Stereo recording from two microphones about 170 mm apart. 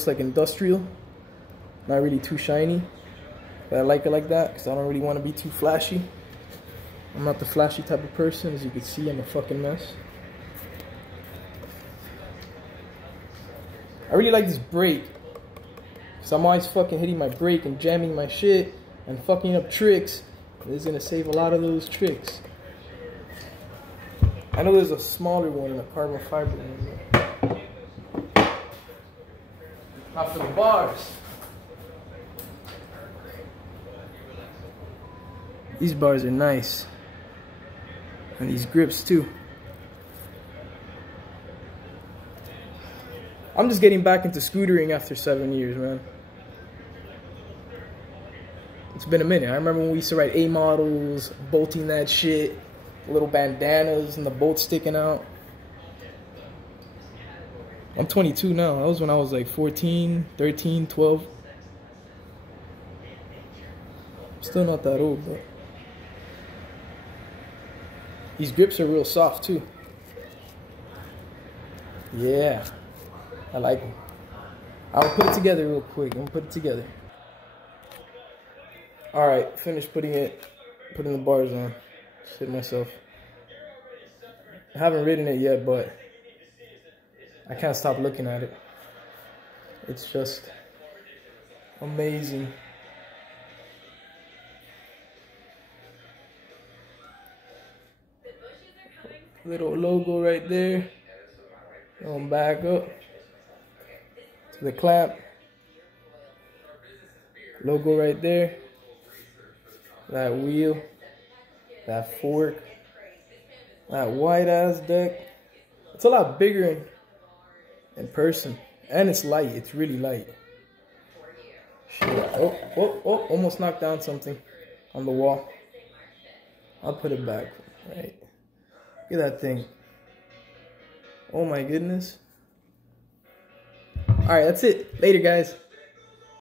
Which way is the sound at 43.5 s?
20° right (ahead or behind).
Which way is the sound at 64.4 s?
30° right (ahead or behind).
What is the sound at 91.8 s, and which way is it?
Speech, 10° right (ahead or behind).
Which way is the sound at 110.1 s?
15° right (ahead or behind).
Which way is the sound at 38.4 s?
10° right (ahead or behind).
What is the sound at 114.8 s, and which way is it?
Speech, 10° right (ahead or behind).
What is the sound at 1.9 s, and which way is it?
Speech, 20° right (ahead or behind).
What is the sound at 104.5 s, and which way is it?
Speech, 15° right (ahead or behind).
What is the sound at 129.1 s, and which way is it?
Speech, 15° right (ahead or behind).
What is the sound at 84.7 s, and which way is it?
Speech, 15° right (ahead or behind).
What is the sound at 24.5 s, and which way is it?
Speech, 15° right (ahead or behind).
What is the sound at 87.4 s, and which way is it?
Speech, 15° right (ahead or behind).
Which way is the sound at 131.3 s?
20° right (ahead or behind).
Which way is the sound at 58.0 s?
35° right (ahead or behind).